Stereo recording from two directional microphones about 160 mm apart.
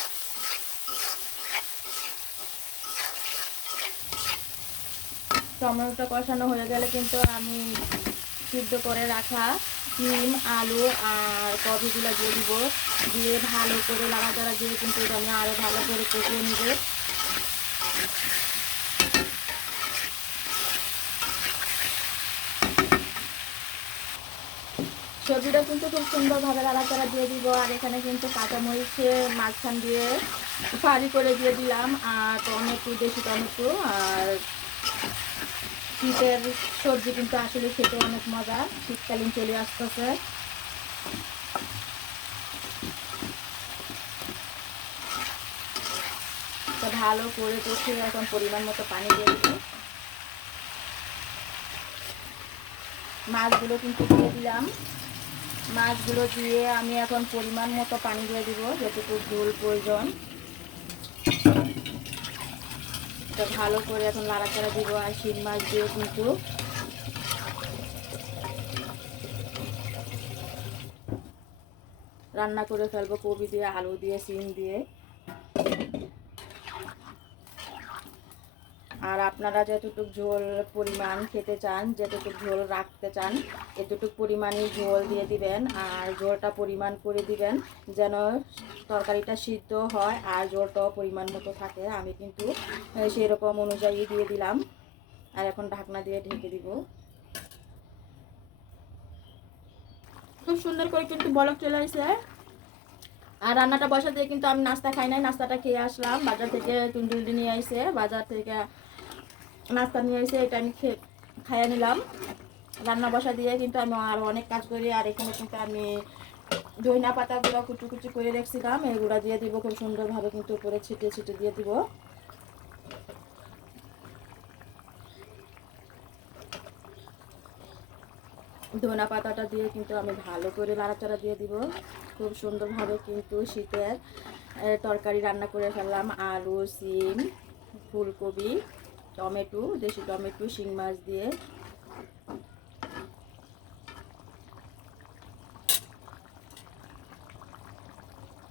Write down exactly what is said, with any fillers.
টমেটোটা কষানো হয়ে গেলে কিন্তু আমি সিদ্ধ করে রাখা ডিম আলু আর কপিগুলো দিয়ে দিব, দিয়ে ভালো করে নাড়াচাড়া দিয়ে কিন্তু এটা আমি আরও ভালো করে কষিয়ে নেব। সবজিটা কিন্তু খুব সুন্দরভাবে নাড়াচাড়া দিয়ে দিব। আর এখানে কিন্তু কাঁচামরিচে মাঝখান দিয়ে ফাড়ি করে দিয়ে দিলাম, আর টমেটো দেশি টমেটো। আর শীতের সবজি কিন্তু আসলে খেতে অনেক মজা, শীতকালীন চলে আসতেছে। তো ভালো করে কষিয়ে এখন পরিমাণ মতো পানি দিয়ে দিব। মাছগুলো কিন্তু দিয়ে দিলাম, মাছগুলো দিয়ে আমি এখন পরিমাণ মতো পানি দিয়ে দিব, যতটুকু ঝোল প্রয়োজন। তো ভালো করে এখন নাড়াচাড়া দিব। আর শিং মাছ দিয়ে কিন্তু রান্না করে ফেলবো, কপি দিয়ে আলু দিয়ে শিম দিয়ে। আর আপনারা যতটুকু ঝোল পরিমাণ খেতে চান, যতটুকু ঝোল রাখতে চান, এতটুকু পরিমাণই ঝোল দিয়ে দিবেন। আর ঝোলটা পরিমাণ করে দিবেন যেন তরকারিটা সিদ্ধ হয় আর ঝোলটাও পরিমাণ মতো থাকে। আমি কিন্তু সেই রকম অনুযায়ী দিয়ে দিলাম। আর এখন ঢাকনা দিয়ে ঢেকে দিব। খুব সুন্দর করে কিন্তু বলক চলে আসছে। আর রান্নাটা বসা দিয়ে কিন্তু আমি নাস্তা খাই নাই, নাস্তাটা খেয়ে আসলাম। বাজার থেকে টুনটুনি নিয়ে আসছে, বাজার থেকে নাস্তা নিয়ে আসছে, এটা আমি খেয়ে খাইয়ে নিলাম। রান্না বসা দিয়ে কিন্তু আমি আরও অনেক কাজ করি। আর এখানে কিন্তু আমি ধনিয়া পাতাগুলো কুচি কুচি করে রেখেছিলাম, এগুলো দিয়ে দিব খুব সুন্দরভাবে কিন্তু উপরে ছিটিয়ে ছিটিয়ে দিয়ে দিব। ধনিয়া পাতাটা দিয়ে কিন্তু আমি ভালো করে নাড়াচাড়া দিয়ে দিব। খুব সুন্দরভাবে কিন্তু শীতের তরকারি রান্না করে ফেললাম। আলু, সিম, ফুলকপি, টমেটো, দেশি টমেটো, শিং মাছ দিয়ে।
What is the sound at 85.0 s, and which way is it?
A woman's voice, 25° right (ahead or behind).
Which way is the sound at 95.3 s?
30° right (ahead or behind).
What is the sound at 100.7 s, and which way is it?
A woman's voice, 20° right (ahead or behind).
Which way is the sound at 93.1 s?
30° right (ahead or behind).